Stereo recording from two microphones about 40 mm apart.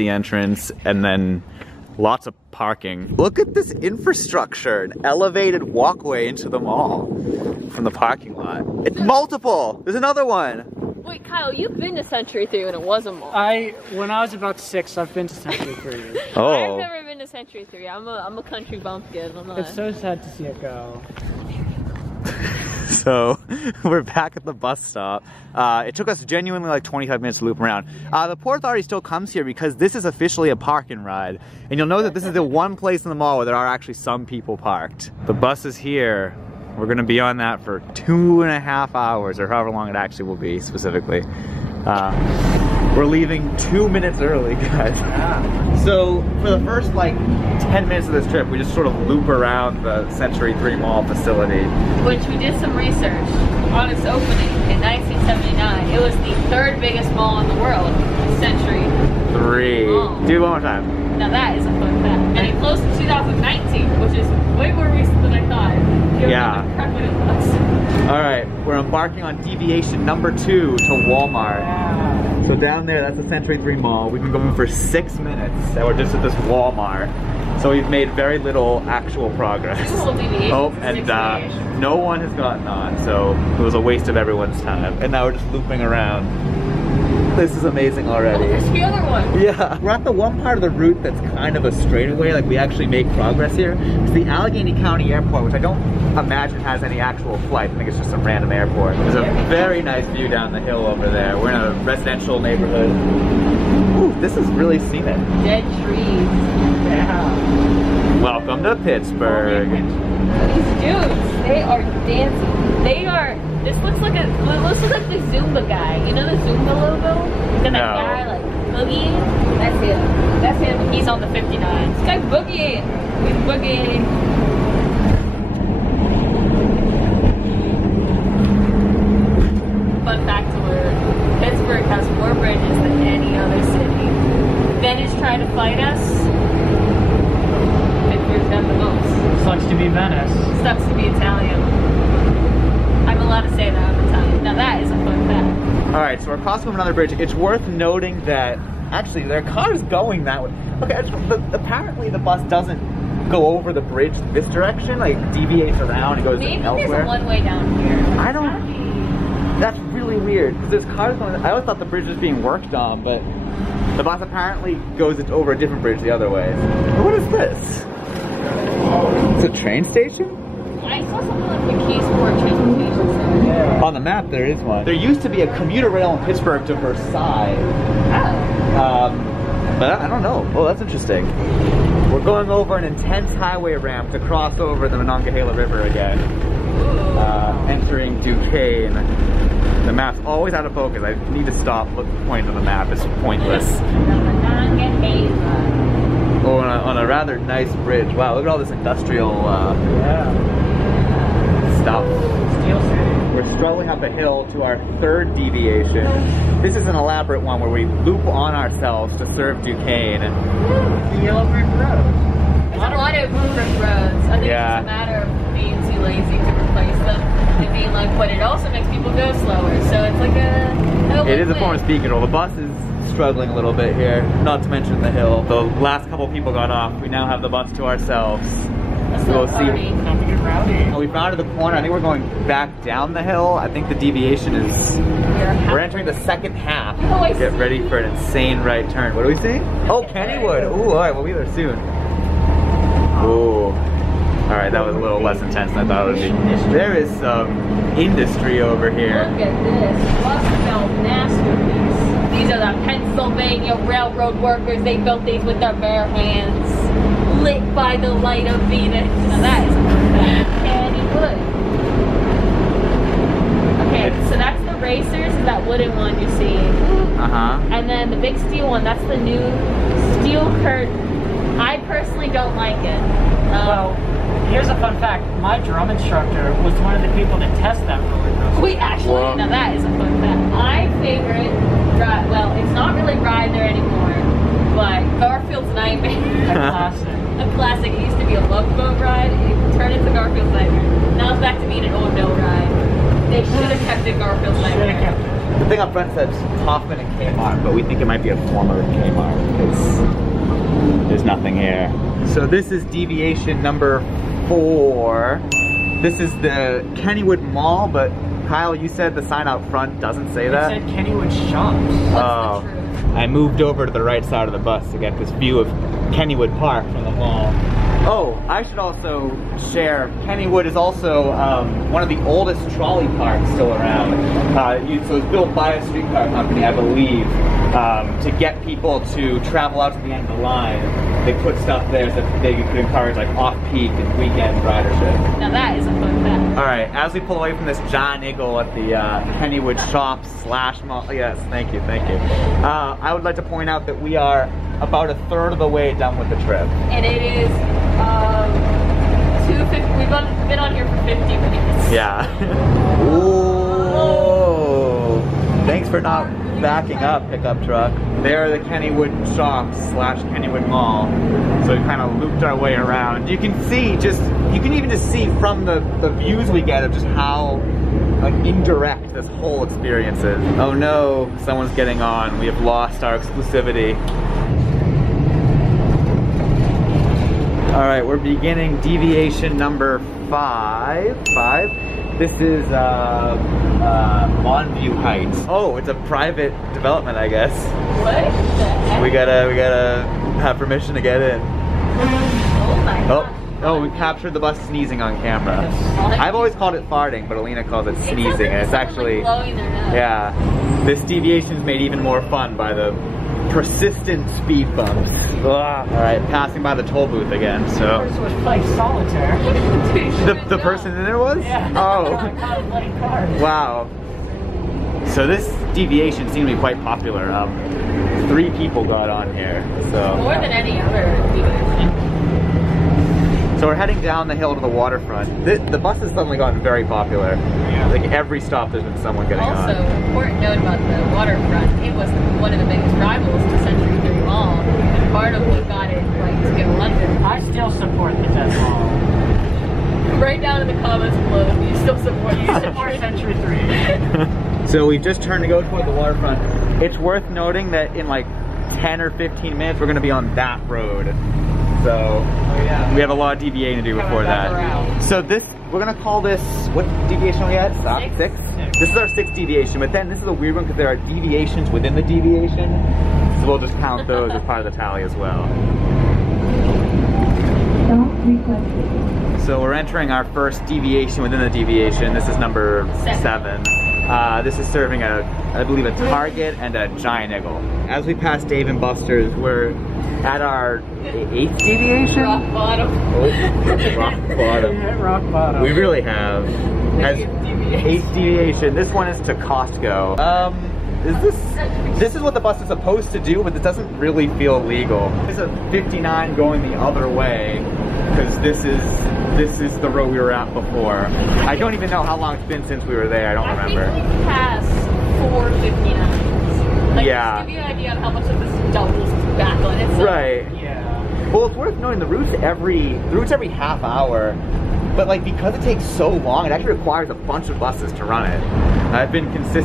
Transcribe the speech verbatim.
the entrance, and then lots of parking. Look at this infrastructure, an elevated walkway into the mall from the parking lot. It's multiple. There's another one. Wait, Kyle, you've been to Century three when it was a mall. I, when I was about six, I've been to Century three. Oh. I've never been to Century three. I'm a, I'm a country bumpkin. I'm not... It's so sad to see it go. So, we're back at the bus stop. Uh, it took us genuinely like twenty-five minutes to loop around. Uh, the Port Authority still comes here because this is officially a park and ride. And you'll know that this is the one place in the mall where there are actually some people parked. The bus is here. We're gonna be on that for two and a half hours, or however long it actually will be specifically. Uh, we're leaving two minutes early, guys. Yeah. So for the first like ten minutes of this trip, we just sort of loop around the Century three Mall facility. Which we did some research on its opening in nineteen seventy-nine. It was the third biggest mall in the world, Century three. Mall. Do it one more time. Now that is a fun fact. And it closed in two thousand nineteen, which is way more recent than I thought. Yeah. Alright, we're embarking on deviation number two to Walmart. Yeah. So down there, that's the Century three Mall. We've been going for six minutes and we're just at this Walmart. So we've made very little actual progress. Oh, and uh, no one has gotten on, so it was a waste of everyone's time. And now we're just looping around. This is amazing already. Oh, there's the other one. Yeah. We're at the one part of the route that's kind of a straightaway, like we actually make progress here. It's the Allegheny County Airport, which I don't imagine has any actual flight. I think it's just some random airport. There's a very nice view down the hill over there. We're in a residential neighborhood. Ooh, this is really scenic. Dead trees. Yeah. Welcome to Pittsburgh. These dudes, they are dancing. They are, this looks like a, it looks like the Zumba guy. You know the Zumba logo? Then that no. guy like Boogie? That's him. That's him. He's on the fifty-nine. This guy Boogie. He's Boogie. Fun fact alert. Pittsburgh has more bridges than any other city. Venice tried to fight us. Pittsburgh's got the most. Sucks to be Venice. Sucks to be Italian. I'm allowed to say that I'm Italian. Now that is a fun fact. Alright, so we're crossing over another bridge. It's worth noting that actually there are cars going that way. Okay, I just, the, apparently the bus doesn't go over the bridge this direction, like deviates around and goes Maybe elsewhere. Maybe there's a one-way down here. I don't... Be... That's really weird, because there's cars going... I always thought the bridge was being worked on, but the bus apparently goes over a different bridge the other way. What is this? It's a train station? I saw something like the Keysport Transportation Center. Yeah. On the map there is one. There used to be a commuter rail in Pittsburgh to Versailles. Oh. Um, but I don't know. Oh, that's interesting. We're going over an intense highway ramp to cross over the Monongahela River again. Uh, entering Duquesne. The map's always out of focus. I need to stop pointing to the map. It's pointless. Oh, on a, on a rather nice bridge. Wow, look at all this industrial uh, yeah. stuff. Steel City. We're strolling up a hill to our third deviation. This is an elaborate one where we loop on ourselves to serve Duquesne. The yellow brick roads. There's a lot of brick roads. I think yeah. it's a matter of being too lazy to replace them and being like, but it also makes people go slower. So it's like a... a it is a form of speed control. The bus is struggling a little bit here, not to mention the hill. The last couple people got off. We now have the bus to ourselves. That's so we'll see. Time to get rowdy. We rounded the corner. I think we're going back down the hill. I think the deviation is... We're entering the second half. Oh, I get see. ready for an insane right turn. What do we see? Oh, Kennywood. Ooh, all right, we'll be there soon. Ooh. All right, that was a little less intense than I thought it would be. There is some industry over here. Look at this. Rust-Belt masterpiece. These are the Pennsylvania Railroad workers. They built these with their bare hands. Lit by the light of Venus. Now that is Kennywood. Okay, so that's the racers, that wooden one you're seeing. Uh-huh. And then the big steel one, that's the new steel curtain. I personally I don't like it. Um, well, here's a fun fact. My drum instructor was one of the people that test that roller coaster. Wait, actually, wow. Now that is a fun fact. My favorite ride, well, it's not really ride there anymore, but Garfield's Nightmare. A classic. A classic. It used to be a Love Boat ride. It turned into Garfield's Nightmare. Now it's back to being an Oh No ride. They should have kept it Garfield's Nightmare. The thing up front says Hoffman and Kmart, but we think it might be a former Kmart because there's nothing here. So this is deviation number four. This is the Kennywood Mall, but Kyle, you said the sign out front doesn't say that? It said Kennywood Shops. Oh. I moved over to the right side of the bus to get this view of Kennywood Park from the mall. Oh, I should also share, Kennywood is also um, one of the oldest trolley parks still around. Uh, you, so it was built by a streetcar company, I believe, um, to get people to travel out to the end of the line. They put stuff there so that they could encourage like off-peak and weekend ridership. Now that is a fun fact. All right, as we pull away from this John Eagle at the uh, Kennywood Shops slash mall, yes, thank you, thank you. Uh, I would like to point out that we are about a third of the way done with the trip. And it is um, two fifty. We've been on here for fifty minutes. Yeah. Ooh. Thanks for not backing up, pickup truck. There are the Kennywood Shops slash Kennywood Mall. So we kind of looped our way around. You can see just, you can even just see from the, the views we get of just how like indirect this whole experience is. Oh no, someone's getting on. We have lost our exclusivity. All right, we're beginning deviation number five. Five. This is uh, uh, Monview Heights. Oh, it's a private development, I guess. What the heck? We gotta, we gotta have permission to get in. Oh my god. Oh, oh, we captured the bus sneezing on camera. I've always called it farting, but Alina called it sneezing, and it's actually, blowing their nose. Yeah. This deviation is made even more fun by the persistent speed bumps. Ugh. All right, passing by the toll booth again. So the person was playing solitaire. the the person in there was? Yeah. Oh. Wow. So this deviation seemed to be quite popular. Um, three people got on here. So more than any other deviation. So we're heading down the hill to the waterfront. The, the bus has suddenly gotten very popular. Yeah. Like every stop there's been someone getting also, on. Also, important note about the waterfront, it was one of the biggest rivals to Century three Mall. And part of what got it like to go to London. I still support the Dead Mall. Write down in the comments below if you still support you support Century three. So we've just turned to go toward the waterfront. It's worth noting that in like ten or fifteen minutes we're gonna be on that road. So oh, yeah. we have a lot of deviating to do before that. Around. So this, we're gonna call this, what deviation are we at? Stop. Six? Six? Six. This is our sixth deviation, but then this is a weird one because there are deviations within the deviation. So we'll just count those as part of the tally as well. So we're entering our first deviation within the deviation. This is number seven. seven. Uh, this is serving a, I believe, a Target and a Giant Eagle. As we pass Dave and Buster's, we're at our eighth deviation? Rock bottom. Oh, rock bottom. Rock bottom. We really have. As eighth deviation. This one is to Costco. Um, is this, this is what the bus is supposed to do, but it doesn't really feel legal. There's a fifty-nine going the other way, because this is this is the road we were at before. I don't even know how long it's been since we were there. I don't I remember. I think we passed four fifty-nines. Like, yeah. Just to give you an idea of how much of this doubles back on itself. Right. Yeah. Well, it's worth knowing the route's every the route's every half hour, but like because it takes so long, it actually requires a bunch of buses to run it. I've been consistent.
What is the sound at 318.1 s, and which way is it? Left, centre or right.
Speech, left.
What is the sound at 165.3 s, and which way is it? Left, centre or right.
Speech, left.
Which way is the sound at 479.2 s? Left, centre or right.
Left.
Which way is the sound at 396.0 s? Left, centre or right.
Centre.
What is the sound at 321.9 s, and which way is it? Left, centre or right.
Speech, left.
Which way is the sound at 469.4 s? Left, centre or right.
Centre.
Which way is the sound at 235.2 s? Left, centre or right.
Left.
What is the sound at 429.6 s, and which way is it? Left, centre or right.
Speech, centre.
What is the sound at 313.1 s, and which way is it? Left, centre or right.
Speech, centre.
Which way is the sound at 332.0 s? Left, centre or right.
Left.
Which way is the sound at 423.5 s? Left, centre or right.
Centre.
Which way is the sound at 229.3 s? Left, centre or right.
Left.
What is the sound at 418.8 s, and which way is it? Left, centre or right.
Speech, left.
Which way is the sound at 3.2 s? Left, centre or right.
Left.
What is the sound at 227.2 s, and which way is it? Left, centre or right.
Speech, left.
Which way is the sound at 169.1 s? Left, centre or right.
Left.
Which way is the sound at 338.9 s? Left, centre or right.
Left.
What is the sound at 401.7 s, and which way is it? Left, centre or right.
Speech, left.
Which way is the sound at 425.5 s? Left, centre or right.
Left.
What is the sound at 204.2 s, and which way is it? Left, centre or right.
Speech, left.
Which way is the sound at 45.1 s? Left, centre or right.
Right.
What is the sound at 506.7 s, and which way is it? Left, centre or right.
Vehicle, left.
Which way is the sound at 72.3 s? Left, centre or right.
Left.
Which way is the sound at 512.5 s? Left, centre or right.
Left.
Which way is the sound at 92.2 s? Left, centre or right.
Centre.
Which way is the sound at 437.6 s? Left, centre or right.
Right.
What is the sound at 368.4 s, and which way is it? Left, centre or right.
Speech, left.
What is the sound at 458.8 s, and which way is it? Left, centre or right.
Speech, left.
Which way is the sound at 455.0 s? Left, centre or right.
Left.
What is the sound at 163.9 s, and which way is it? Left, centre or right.
Speech, left.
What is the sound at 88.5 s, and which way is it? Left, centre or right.
Speech, left.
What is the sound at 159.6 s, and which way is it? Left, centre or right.
Speech, left.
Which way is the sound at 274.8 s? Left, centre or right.
Right.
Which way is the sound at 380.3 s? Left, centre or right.
Left.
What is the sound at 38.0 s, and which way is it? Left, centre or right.
Speech, left.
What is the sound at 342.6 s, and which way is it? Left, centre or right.
Speech, left.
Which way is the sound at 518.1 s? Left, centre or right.
Centre.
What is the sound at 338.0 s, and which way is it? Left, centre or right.
Speech, left.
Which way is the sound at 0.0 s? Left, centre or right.
Centre.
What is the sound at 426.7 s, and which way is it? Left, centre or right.
Speech, centre.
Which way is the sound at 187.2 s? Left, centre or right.
Left.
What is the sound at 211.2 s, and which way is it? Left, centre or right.
Speech, centre.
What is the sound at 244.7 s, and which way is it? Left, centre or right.
Speech, left.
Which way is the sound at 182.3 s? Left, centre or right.
Left.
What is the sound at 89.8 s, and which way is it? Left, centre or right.
Speech, left.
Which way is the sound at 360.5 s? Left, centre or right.
Centre.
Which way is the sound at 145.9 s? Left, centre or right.
Left.